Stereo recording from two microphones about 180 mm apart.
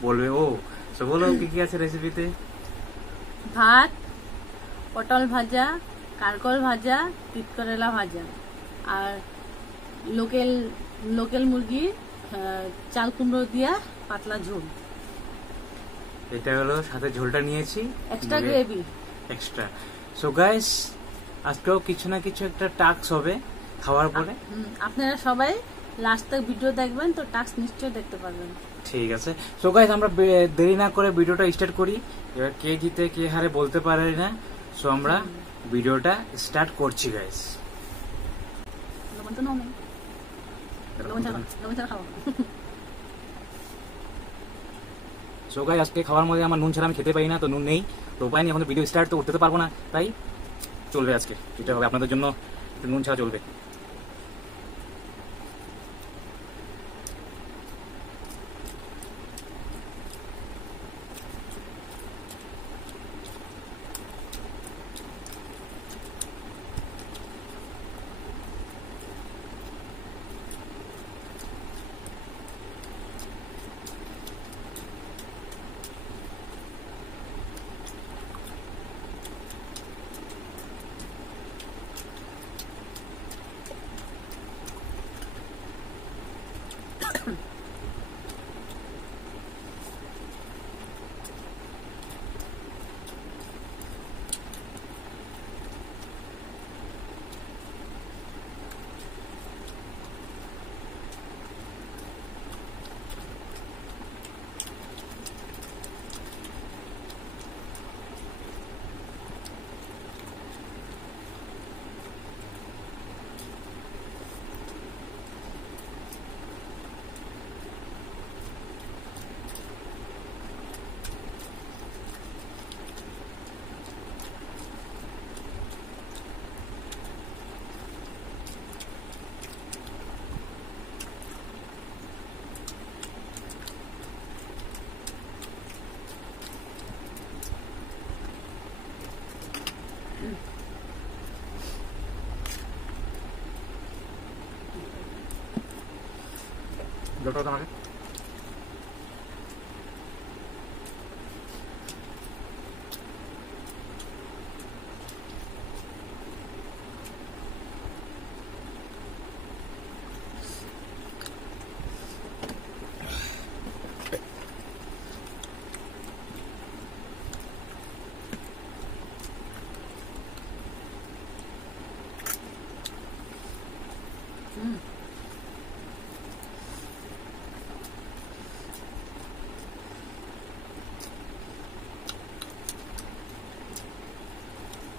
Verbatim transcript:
বলবে ও। তো বলো কি কি আছে রেসিপিতে? ভাত, পটল ভাজা, কারকল ভাজা, তিতকরেলা ভাজা, আর লোকেল লোকেল মুরগি চাল কুমড়ো দিয়া পাতলা ঝোল। এটা হলো সাথে ঝোলটা নিয়েছি extra gravy extra. So guys আজকেও কিছু না কিছু একটা টাস্ক হবে খাওয়ার পরে। আপনারা সবাই লাস্ট তক ভিডিও দেখবেন তো টাস্ক নিশ্চয়ই দেখতে পারবেন। ঠিক আছে। সো গাইস আমরা দেরি না করে ভিডিওটা স্টার্ট করি। এবার কে জিতে কে হারে বলতে পারে না। সো আমরা ভিডিওটা স্টার্ট করছি গাইস। লবণ তো নাও না, লবণ ছাড়া লবণ ছাড়া খাও। সো গাইস আজকে খাওয়ার মধ্যে আমার নুন ছাড়া আমি খেতে পারি না, তো নুন নেই, তো উপায় নেই, এখন ভিডিও স্টার্ট তো করতে পারবো না, তাই চলবে আজকে যেটা হবে আপনাদের জন্য নুন ছাড়া চলবে। জলটা আমাকে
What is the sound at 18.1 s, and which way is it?
A woman's voice, 10° left (ahead or behind).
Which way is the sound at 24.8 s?
Centre (ahead or behind).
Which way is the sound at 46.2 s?
20° right (ahead or behind).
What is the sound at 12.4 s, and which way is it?
Speech, 5° left (ahead or behind).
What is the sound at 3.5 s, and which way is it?
A woman's voice, 10° left (ahead or behind).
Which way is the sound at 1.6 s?
15° right (ahead or behind).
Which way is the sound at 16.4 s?
15° right (ahead or behind).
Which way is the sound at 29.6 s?
20° right (ahead or behind).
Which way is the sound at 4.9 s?
10° left (ahead or behind).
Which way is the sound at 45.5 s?
25° right (ahead or behind).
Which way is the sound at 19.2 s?
20° right (ahead or behind).